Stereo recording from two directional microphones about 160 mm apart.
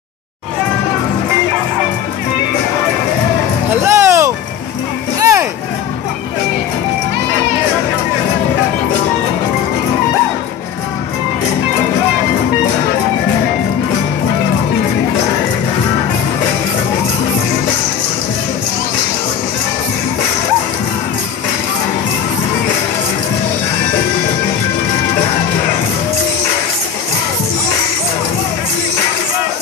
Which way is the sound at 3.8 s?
15° right (ahead or behind).